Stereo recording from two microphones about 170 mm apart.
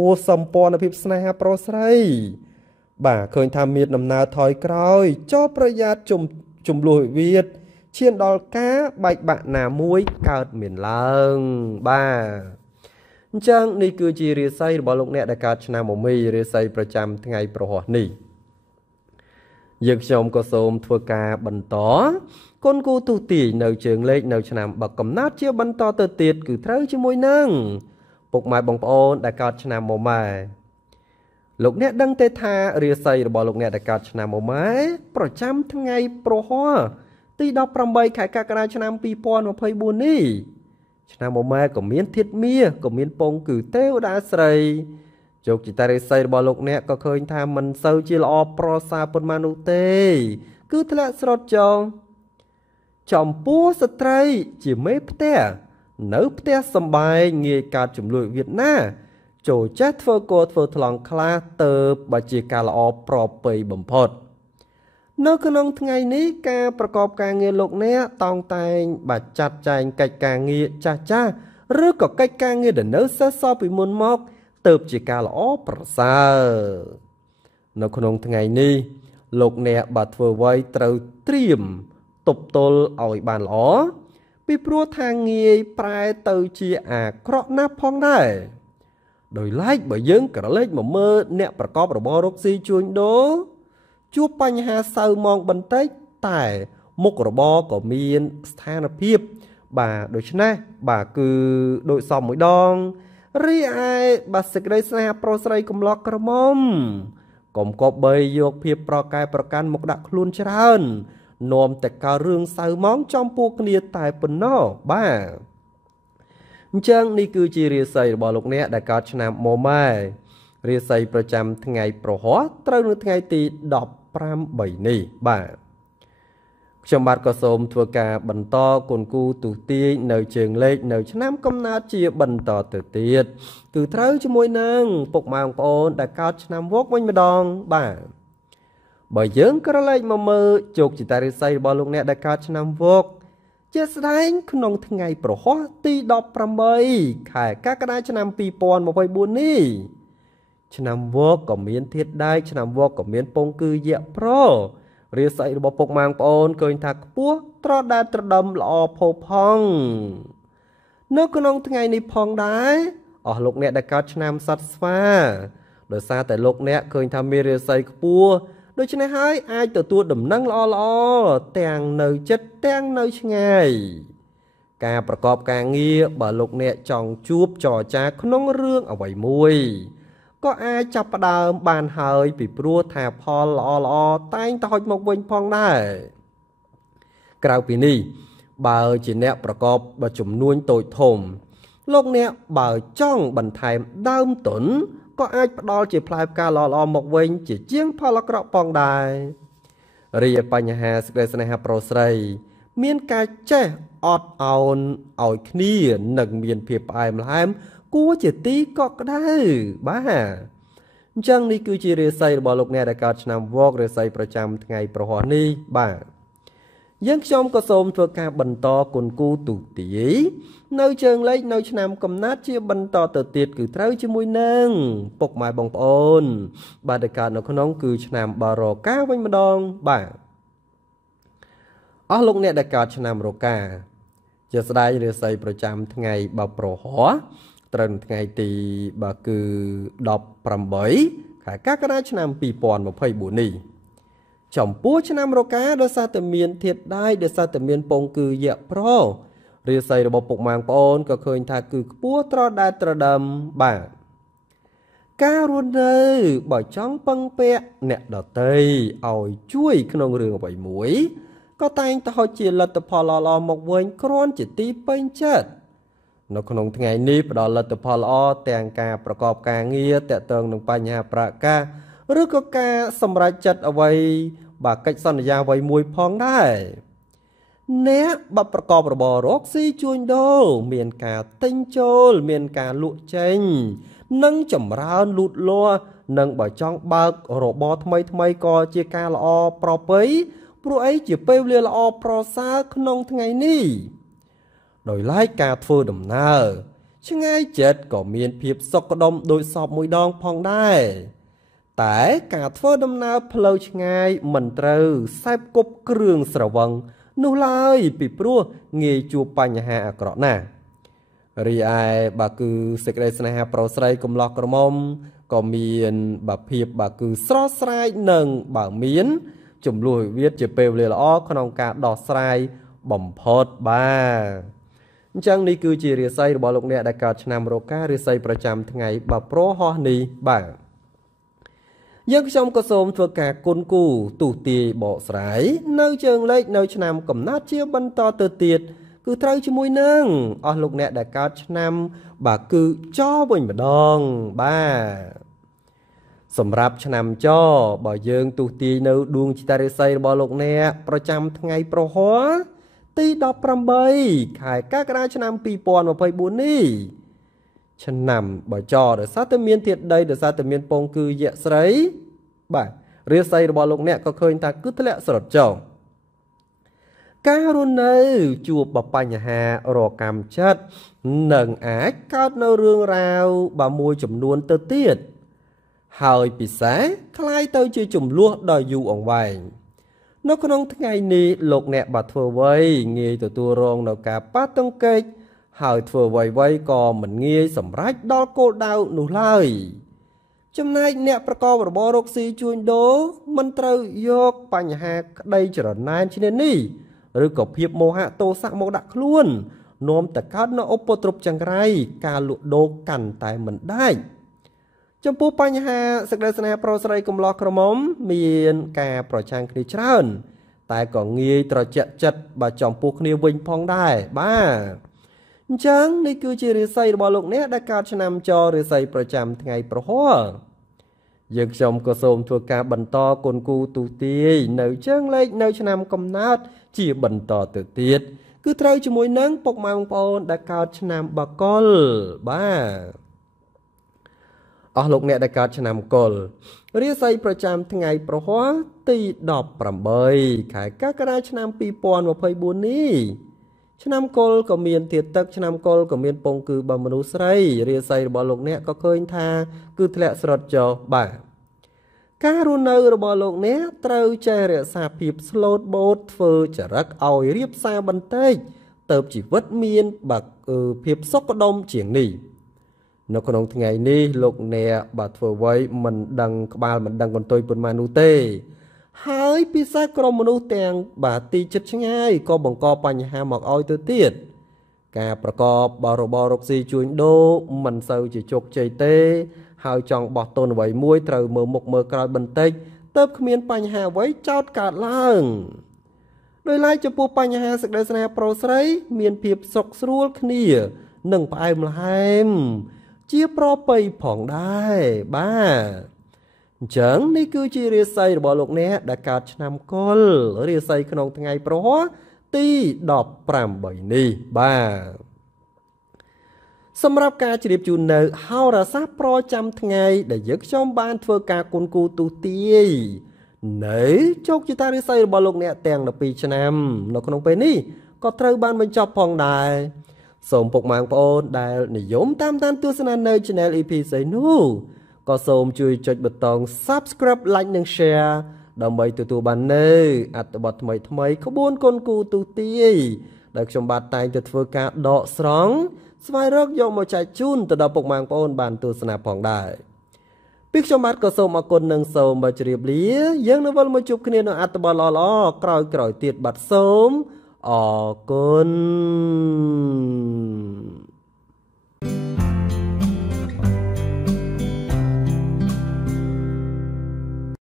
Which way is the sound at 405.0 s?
5° right (ahead or behind).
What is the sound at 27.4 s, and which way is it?
Speech, 20° right (ahead or behind).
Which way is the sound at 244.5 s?
15° right (ahead or behind).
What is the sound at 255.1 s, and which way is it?
Speech, 10° right (ahead or behind).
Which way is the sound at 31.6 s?
Centre (ahead or behind).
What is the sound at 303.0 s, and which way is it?
A man's voice, 10° right (ahead or behind).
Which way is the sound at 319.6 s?
5° right (ahead or behind).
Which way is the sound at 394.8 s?
10° right (ahead or behind).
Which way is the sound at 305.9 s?
15° right (ahead or behind).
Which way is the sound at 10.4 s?
5° left (ahead or behind).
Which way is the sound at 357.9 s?
15° right (ahead or behind).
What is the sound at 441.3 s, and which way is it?
Speech, 15° right (ahead or behind).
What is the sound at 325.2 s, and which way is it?
Speech, 5° right (ahead or behind).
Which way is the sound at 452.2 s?
15° right (ahead or behind).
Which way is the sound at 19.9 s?
5° left (ahead or behind).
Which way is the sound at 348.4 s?
15° right (ahead or behind).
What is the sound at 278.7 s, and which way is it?
Speech, 20° right (ahead or behind).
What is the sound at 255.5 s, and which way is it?
A man's voice, 15° right (ahead or behind).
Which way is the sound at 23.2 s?
5° right (ahead or behind).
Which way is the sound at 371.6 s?
15° right (ahead or behind).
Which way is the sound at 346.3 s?
15° right (ahead or behind).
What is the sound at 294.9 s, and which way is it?
Speech, 20° right (ahead or behind).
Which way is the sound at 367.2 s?
10° right (ahead or behind).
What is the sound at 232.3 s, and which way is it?
Speech, 15° right (ahead or behind).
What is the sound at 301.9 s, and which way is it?
Speech, 25° right (ahead or behind).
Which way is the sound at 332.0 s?
15° right (ahead or behind).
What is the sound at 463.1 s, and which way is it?
Speech, 25° right (ahead or behind).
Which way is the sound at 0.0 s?
15° right (ahead or behind).